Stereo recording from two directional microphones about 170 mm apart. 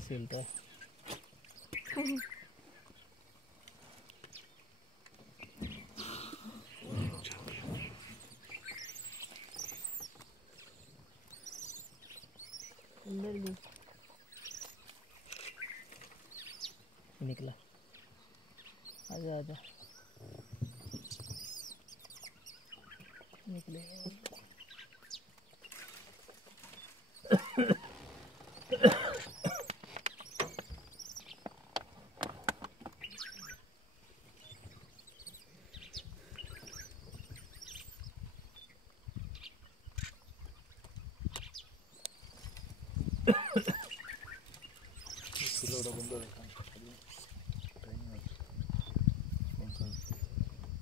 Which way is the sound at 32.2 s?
25° right (ahead or behind).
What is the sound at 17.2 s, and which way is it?
Speech, 50° left (ahead or behind).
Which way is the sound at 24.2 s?
35° left (ahead or behind).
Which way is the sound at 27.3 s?
30° right (ahead or behind).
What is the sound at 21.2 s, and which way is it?
Rodents, 50° left (ahead or behind).